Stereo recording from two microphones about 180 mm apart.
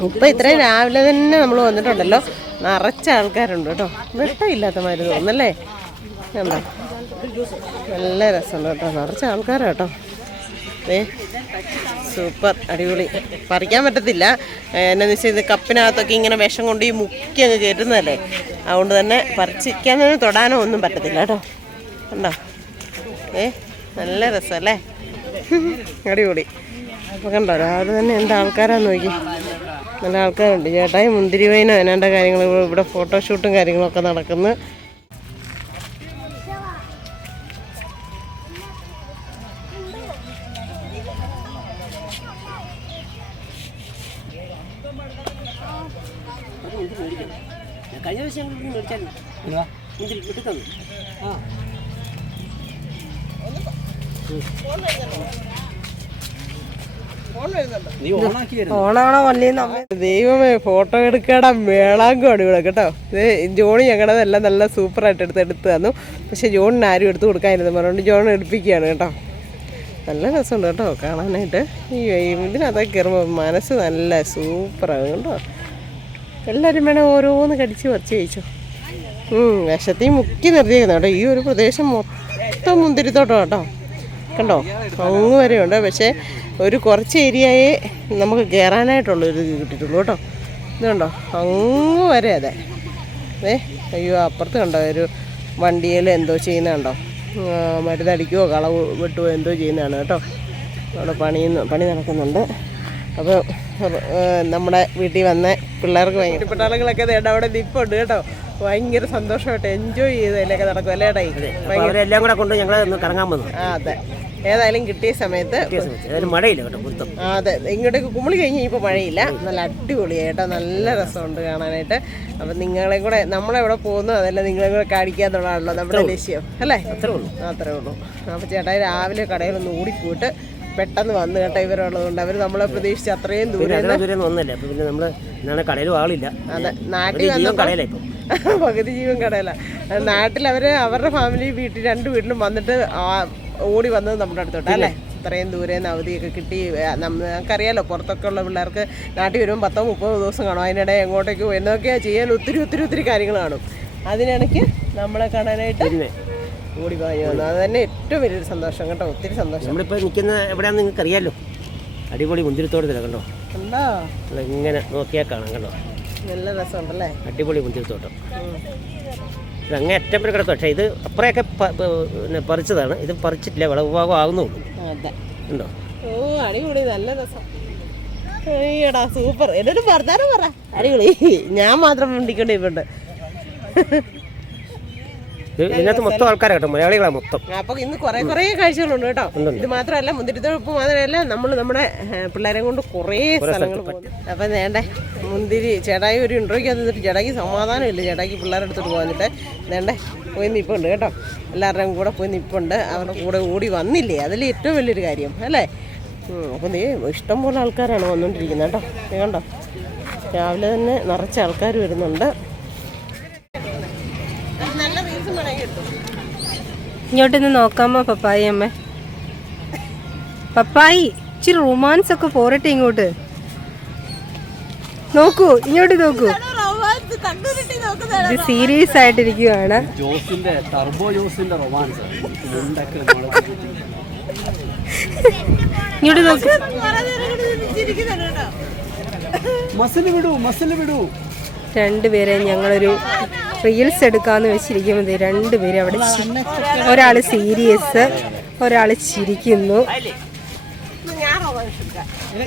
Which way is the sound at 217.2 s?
5° left (ahead or behind).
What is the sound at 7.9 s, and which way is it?
Speech, centre (ahead or behind).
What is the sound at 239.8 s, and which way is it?
Speech, 60° right (ahead or behind).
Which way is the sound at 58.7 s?
Centre (ahead or behind).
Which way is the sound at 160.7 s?
20° left (ahead or behind).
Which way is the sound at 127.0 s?
10° left (ahead or behind).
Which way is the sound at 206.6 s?
10° right (ahead or behind).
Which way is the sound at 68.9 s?
Centre (ahead or behind).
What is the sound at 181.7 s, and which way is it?
Speech, 25° right (ahead or behind).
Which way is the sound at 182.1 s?
5° right (ahead or behind).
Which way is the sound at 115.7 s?
15° left (ahead or behind).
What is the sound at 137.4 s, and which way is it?
Speech, 15° left (ahead or behind).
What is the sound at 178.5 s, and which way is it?
A woman's voice, 40° right (ahead or behind).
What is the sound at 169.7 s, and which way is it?
Speech, centre (ahead or behind).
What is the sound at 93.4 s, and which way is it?
Speech, centre (ahead or behind).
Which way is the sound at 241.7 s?
Centre (ahead or behind).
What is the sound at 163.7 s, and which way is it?
Speech, 25° right (ahead or behind).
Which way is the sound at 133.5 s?
15° left (ahead or behind).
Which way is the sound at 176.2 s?
25° right (ahead or behind).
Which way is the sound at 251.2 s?
10° right (ahead or behind).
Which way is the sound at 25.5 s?
15° left (ahead or behind).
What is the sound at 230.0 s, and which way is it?
Speech, 55° right (ahead or behind).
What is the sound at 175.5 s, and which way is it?
Speech, centre (ahead or behind).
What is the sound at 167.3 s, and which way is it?
Speech, 5° left (ahead or behind).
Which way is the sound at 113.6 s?
5° right (ahead or behind).